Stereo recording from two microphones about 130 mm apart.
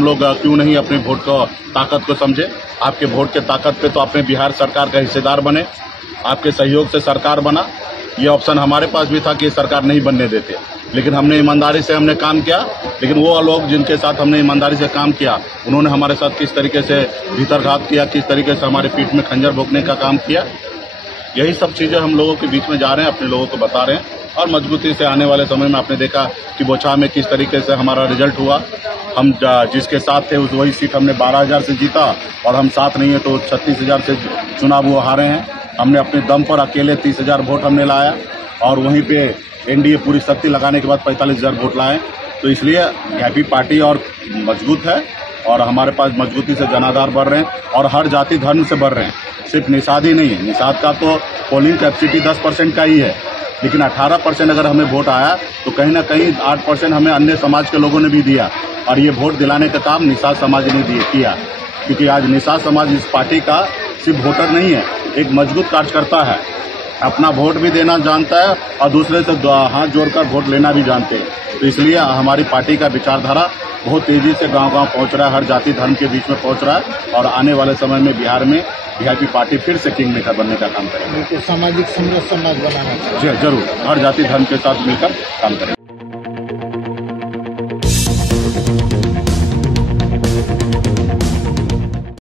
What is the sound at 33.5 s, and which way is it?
A man's voice, 30° right (ahead or behind).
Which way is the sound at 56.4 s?
20° right (ahead or behind).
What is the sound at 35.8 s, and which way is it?
A man's voice, 20° right (ahead or behind).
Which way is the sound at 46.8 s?
20° right (ahead or behind).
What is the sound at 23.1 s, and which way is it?
A man's voice, 5° right (ahead or behind).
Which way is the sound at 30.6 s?
20° right (ahead or behind).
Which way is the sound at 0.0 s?
Centre (ahead or behind).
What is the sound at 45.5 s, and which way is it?
A man's voice, 10° right (ahead or behind).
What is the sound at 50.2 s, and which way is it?
A man's voice, 15° right (ahead or behind).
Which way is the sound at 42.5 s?
15° right (ahead or behind).